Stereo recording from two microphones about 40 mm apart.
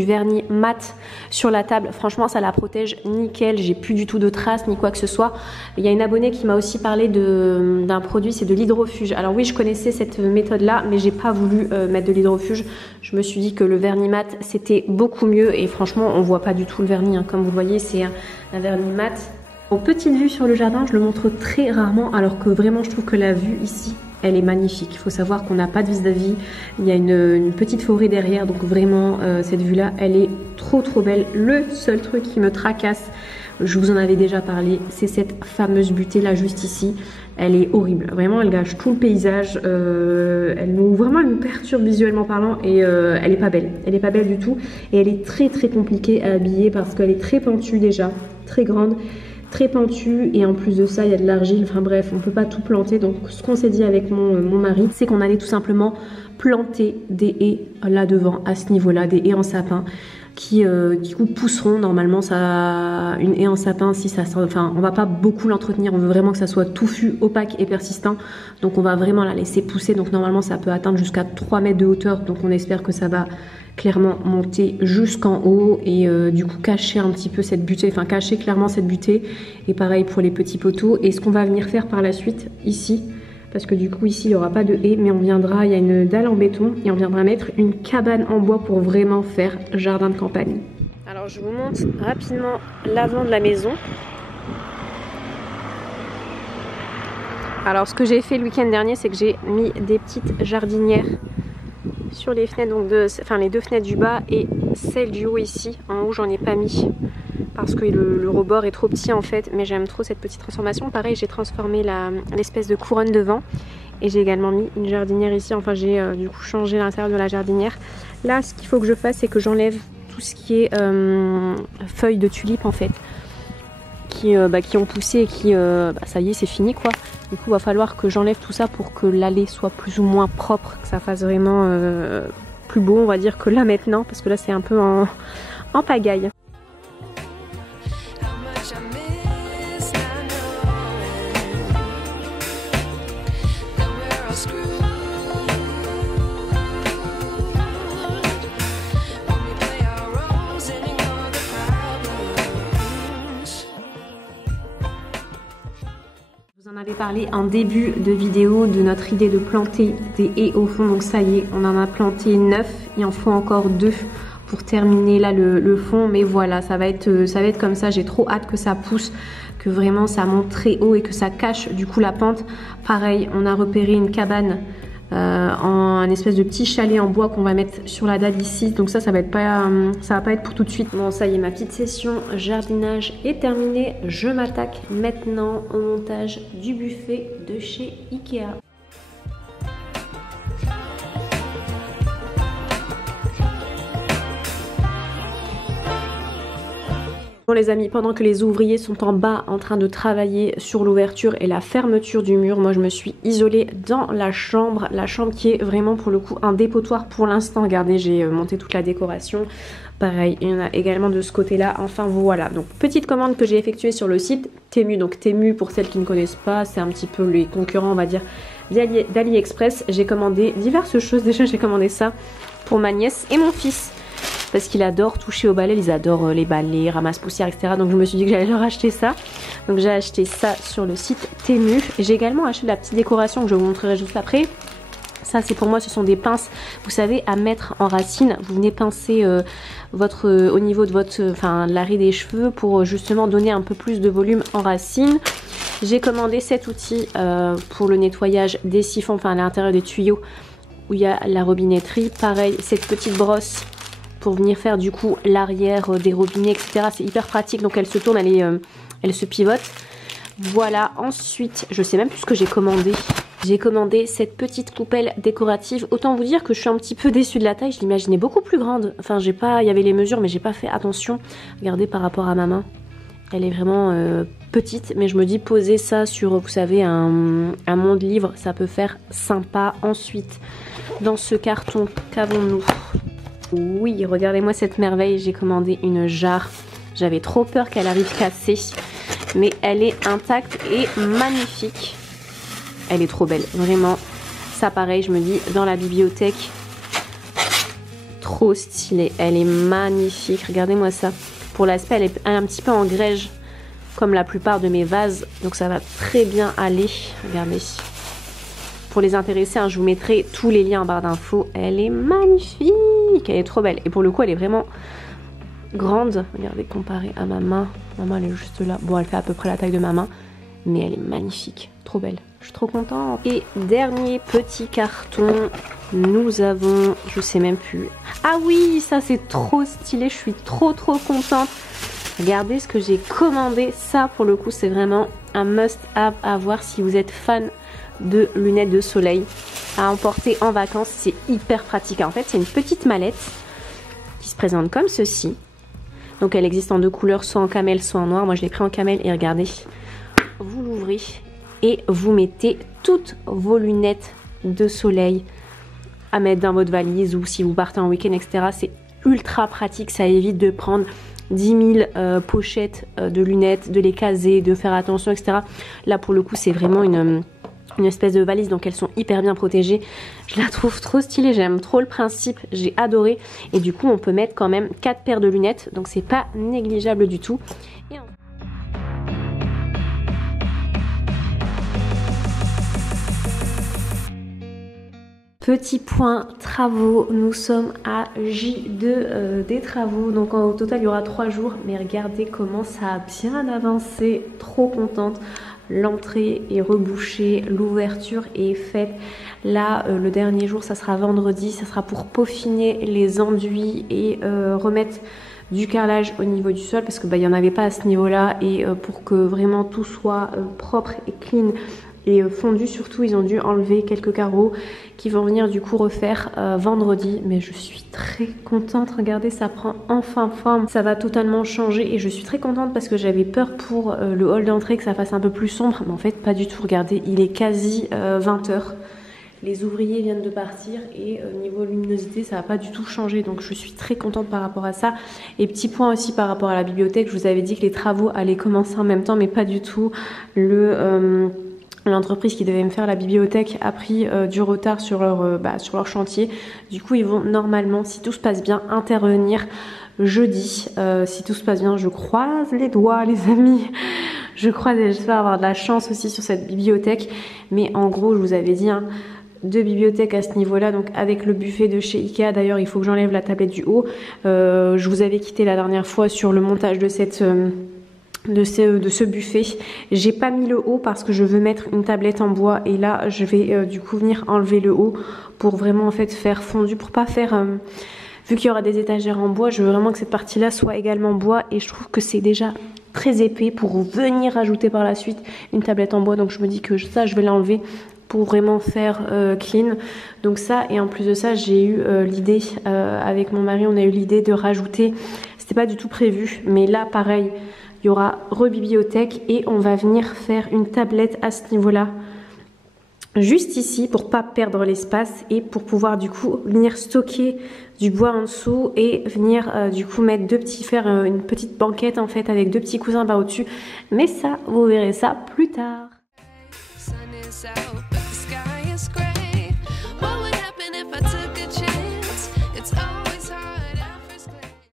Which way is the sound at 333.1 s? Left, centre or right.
Centre.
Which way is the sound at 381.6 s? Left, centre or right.
Centre.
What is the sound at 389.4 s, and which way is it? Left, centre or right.
Speech, centre.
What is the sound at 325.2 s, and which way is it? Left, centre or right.
Speech, centre.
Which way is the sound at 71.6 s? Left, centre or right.
Centre.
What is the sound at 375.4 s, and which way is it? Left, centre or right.
Speech, centre.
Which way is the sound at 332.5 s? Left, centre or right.
Left.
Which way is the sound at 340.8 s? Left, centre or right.
Left.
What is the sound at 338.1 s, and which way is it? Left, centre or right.
Speech, left.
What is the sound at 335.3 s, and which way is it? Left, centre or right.
A woman's voice, centre.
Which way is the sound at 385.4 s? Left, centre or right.
Centre.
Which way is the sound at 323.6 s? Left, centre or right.
Centre.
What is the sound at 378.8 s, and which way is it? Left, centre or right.
Music, centre.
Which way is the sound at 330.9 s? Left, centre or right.
Centre.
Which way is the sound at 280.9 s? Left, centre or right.
Centre.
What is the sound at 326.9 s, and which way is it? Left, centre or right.
Speech, left.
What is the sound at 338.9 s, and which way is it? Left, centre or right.
A woman's voice, left.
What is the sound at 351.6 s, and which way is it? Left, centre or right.
A woman's voice, centre.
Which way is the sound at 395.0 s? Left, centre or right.
Centre.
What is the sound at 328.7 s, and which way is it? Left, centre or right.
Speech, left.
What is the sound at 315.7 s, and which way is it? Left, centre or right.
Speech, centre.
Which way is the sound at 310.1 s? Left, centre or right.
Centre.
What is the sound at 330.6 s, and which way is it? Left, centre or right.
Speech, left.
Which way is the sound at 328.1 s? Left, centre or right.
Centre.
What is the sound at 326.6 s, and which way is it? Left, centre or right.
Speech, centre.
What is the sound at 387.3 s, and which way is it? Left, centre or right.
Speech, centre.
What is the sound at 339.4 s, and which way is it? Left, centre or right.
Speech, centre.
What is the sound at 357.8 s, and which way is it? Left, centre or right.
Speech, centre.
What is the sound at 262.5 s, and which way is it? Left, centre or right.
Speech, centre.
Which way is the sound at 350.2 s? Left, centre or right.
Left.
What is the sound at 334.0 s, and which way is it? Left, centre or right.
Speech, left.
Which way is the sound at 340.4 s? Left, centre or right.
Centre.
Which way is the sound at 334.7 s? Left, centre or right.
Left.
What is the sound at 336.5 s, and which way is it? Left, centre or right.
A woman's voice, centre.